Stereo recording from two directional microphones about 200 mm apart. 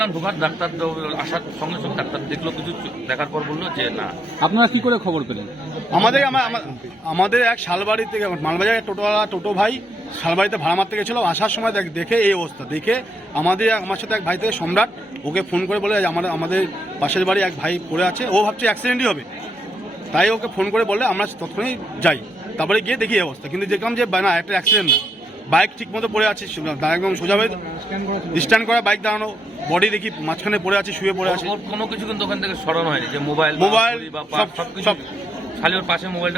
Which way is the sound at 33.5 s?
5° left (ahead or behind).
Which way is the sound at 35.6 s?
5° right (ahead or behind).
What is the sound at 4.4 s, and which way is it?
A man's voice, 20° right (ahead or behind).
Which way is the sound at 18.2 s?
5° left (ahead or behind).